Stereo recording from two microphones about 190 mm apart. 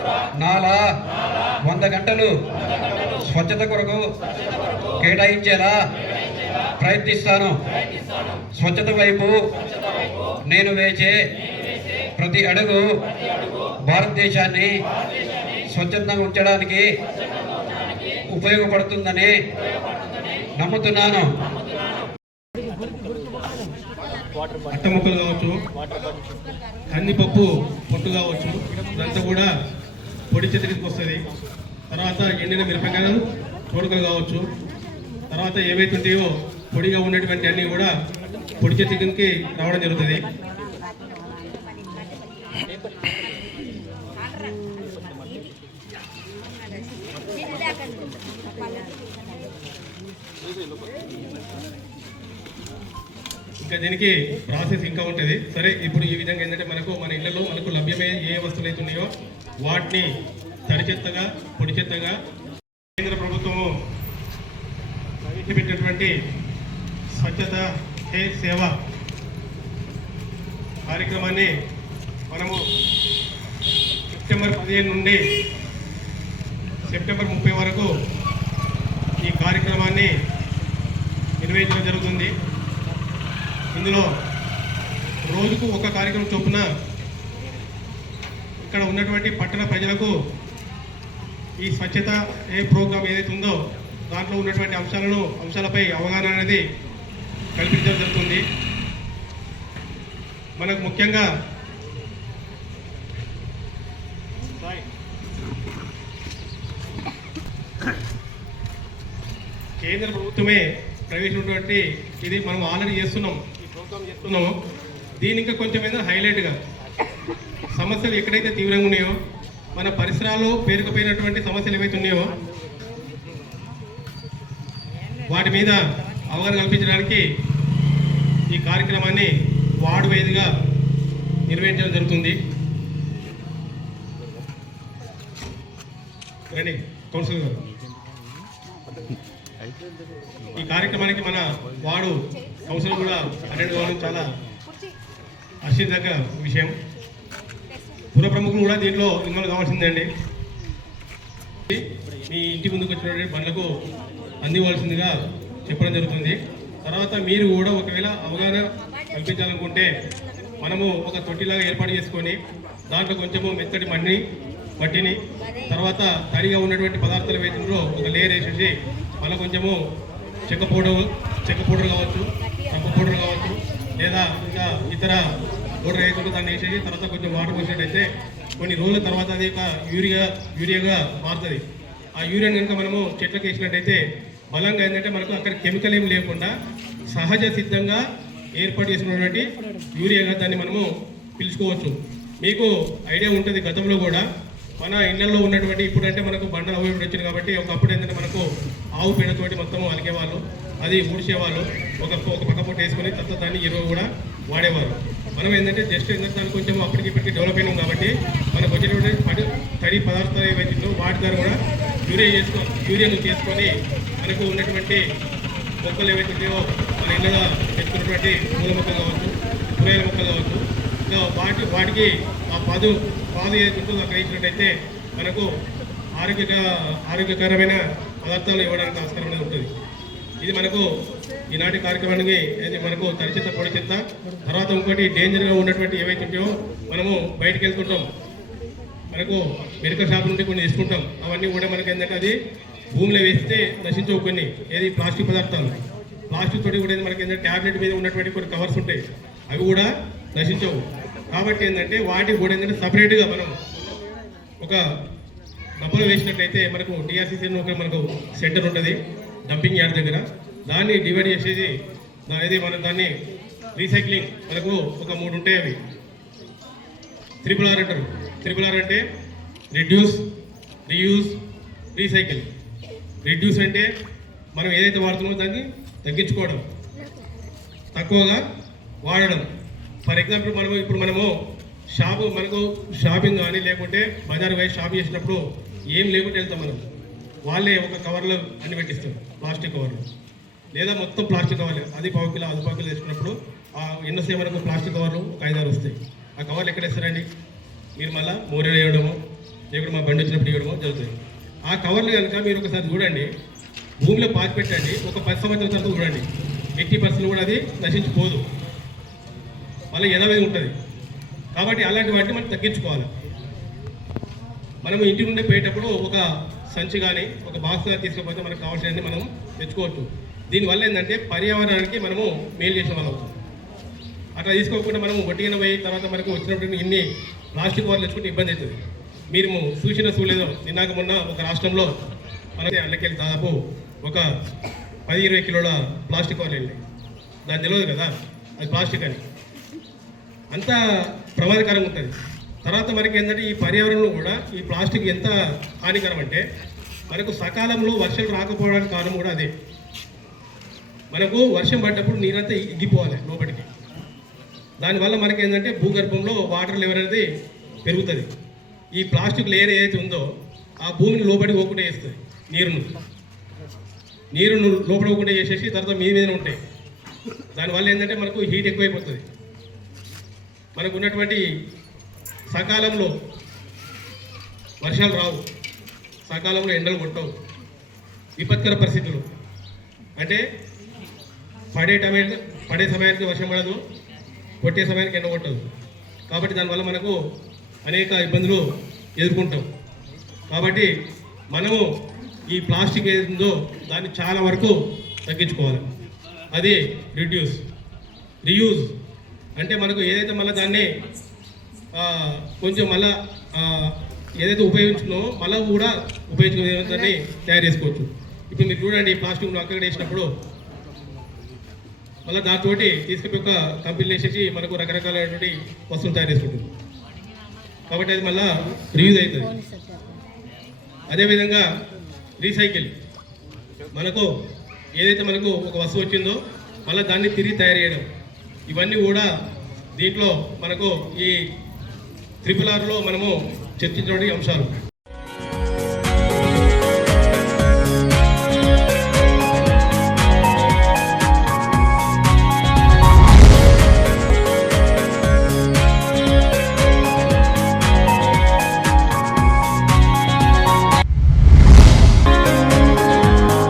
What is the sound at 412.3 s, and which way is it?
A man's voice, 70° right (ahead or behind).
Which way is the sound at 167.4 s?
65° right (ahead or behind).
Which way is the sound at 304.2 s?
70° right (ahead or behind).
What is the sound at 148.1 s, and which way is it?
A man's voice, 70° right (ahead or behind).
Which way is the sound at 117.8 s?
65° right (ahead or behind).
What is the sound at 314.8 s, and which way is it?
A man's voice, 65° right (ahead or behind).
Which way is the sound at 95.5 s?
70° right (ahead or behind).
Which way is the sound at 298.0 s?
70° right (ahead or behind).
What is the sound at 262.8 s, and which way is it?
A man's voice, 70° right (ahead or behind).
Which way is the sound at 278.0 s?
70° right (ahead or behind).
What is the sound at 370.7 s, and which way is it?
A man's voice, 70° right (ahead or behind).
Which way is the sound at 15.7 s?
70° right (ahead or behind).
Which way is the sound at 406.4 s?
70° right (ahead or behind).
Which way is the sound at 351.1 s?
70° right (ahead or behind).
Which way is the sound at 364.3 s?
75° right (ahead or behind).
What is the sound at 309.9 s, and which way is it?
A man's voice, 70° right (ahead or behind).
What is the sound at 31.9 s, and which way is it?
A man's voice, 55° right (ahead or behind).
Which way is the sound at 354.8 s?
70° right (ahead or behind).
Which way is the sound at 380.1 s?
70° right (ahead or behind).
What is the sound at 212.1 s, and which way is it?
Speech, 60° right (ahead or behind).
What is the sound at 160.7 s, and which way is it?
A man's voice, 60° right (ahead or behind).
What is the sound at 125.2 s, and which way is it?
A man's voice, 65° right (ahead or behind).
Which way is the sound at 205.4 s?
65° right (ahead or behind).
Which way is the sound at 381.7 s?
70° right (ahead or behind).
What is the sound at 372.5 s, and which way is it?
A man's voice, 75° right (ahead or behind).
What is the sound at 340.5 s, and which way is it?
A man's voice, 70° right (ahead or behind).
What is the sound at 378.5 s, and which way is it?
A man's voice, 70° right (ahead or behind).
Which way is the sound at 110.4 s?
65° right (ahead or behind).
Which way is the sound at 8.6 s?
65° right (ahead or behind).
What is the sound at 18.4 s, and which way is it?
A man's voice, 65° right (ahead or behind).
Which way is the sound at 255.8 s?
65° right (ahead or behind).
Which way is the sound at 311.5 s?
70° right (ahead or behind).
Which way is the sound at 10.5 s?
65° right (ahead or behind).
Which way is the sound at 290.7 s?
70° right (ahead or behind).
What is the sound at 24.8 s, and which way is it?
A man's voice, 60° right (ahead or behind).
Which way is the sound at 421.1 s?
70° right (ahead or behind).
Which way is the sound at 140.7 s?
65° right (ahead or behind).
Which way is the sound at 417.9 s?
65° right (ahead or behind).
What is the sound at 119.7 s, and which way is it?
A man's voice, 65° right (ahead or behind).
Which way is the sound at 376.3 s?
75° right (ahead or behind).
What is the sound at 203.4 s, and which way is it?
A man's voice, 70° right (ahead or behind).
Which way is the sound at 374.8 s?
70° right (ahead or behind).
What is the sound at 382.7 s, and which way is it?
A man's voice, 70° right (ahead or behind).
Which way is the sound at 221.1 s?
70° right (ahead or behind).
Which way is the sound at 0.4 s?
65° right (ahead or behind).